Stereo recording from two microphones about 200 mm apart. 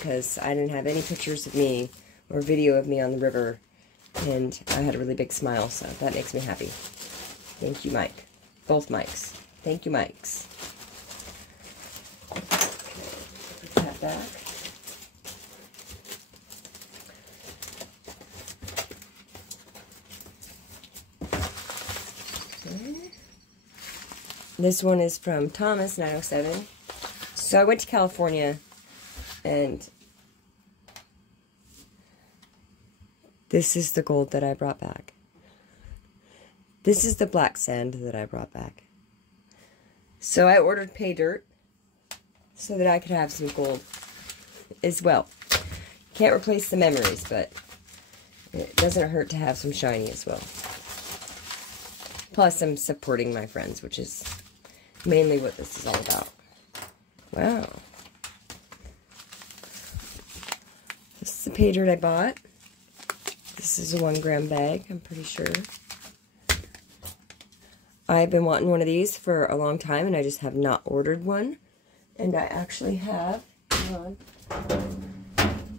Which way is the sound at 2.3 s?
50° left (ahead or behind).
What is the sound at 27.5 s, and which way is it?
Speech, 50° left (ahead or behind).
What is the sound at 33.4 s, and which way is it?
Speech, 35° left (ahead or behind).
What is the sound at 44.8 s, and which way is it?
A woman's voice, 55° left (ahead or behind).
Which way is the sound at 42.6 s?
45° left (ahead or behind).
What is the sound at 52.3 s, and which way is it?
Speech, 50° left (ahead or behind).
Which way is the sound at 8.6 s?
60° left (ahead or behind).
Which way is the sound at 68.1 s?
30° left (ahead or behind).